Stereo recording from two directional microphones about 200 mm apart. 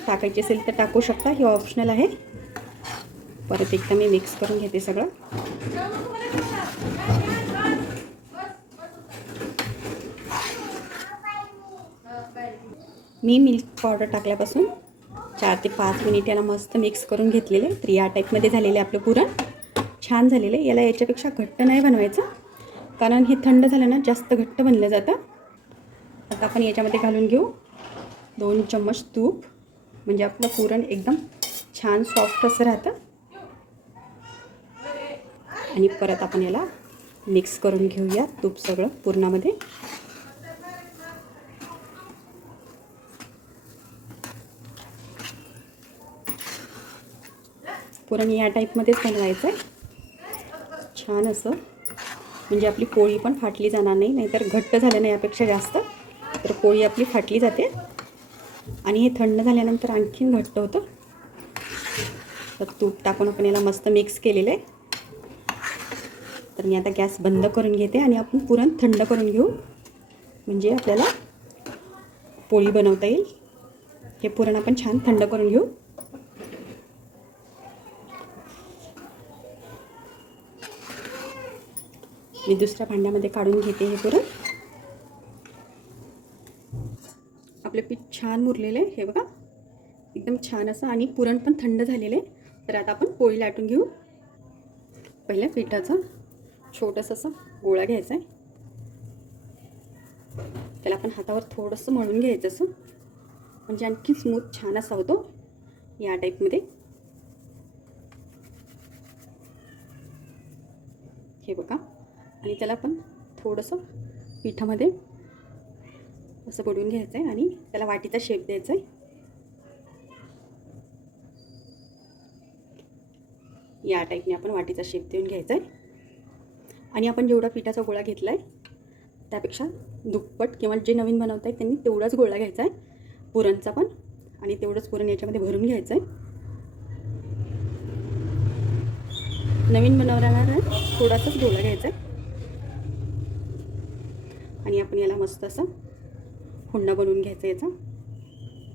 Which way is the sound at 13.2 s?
35° right (ahead or behind).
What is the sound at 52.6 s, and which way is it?
Speech, 35° right (ahead or behind).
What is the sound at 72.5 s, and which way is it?
A woman's voice, 35° right (ahead or behind).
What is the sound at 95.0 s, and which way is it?
Speech, 35° right (ahead or behind).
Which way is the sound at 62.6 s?
35° right (ahead or behind).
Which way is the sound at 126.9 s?
40° right (ahead or behind).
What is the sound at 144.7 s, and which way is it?
Speech, 35° right (ahead or behind).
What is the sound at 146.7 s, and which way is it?
Speech, 35° right (ahead or behind).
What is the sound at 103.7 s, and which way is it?
Speech, 40° right (ahead or behind).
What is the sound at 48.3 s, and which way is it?
Speech, 30° right (ahead or behind).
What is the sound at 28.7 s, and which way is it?
Speech, 35° right (ahead or behind).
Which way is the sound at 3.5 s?
35° right (ahead or behind).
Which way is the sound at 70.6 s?
30° right (ahead or behind).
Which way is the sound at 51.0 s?
30° right (ahead or behind).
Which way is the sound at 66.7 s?
30° right (ahead or behind).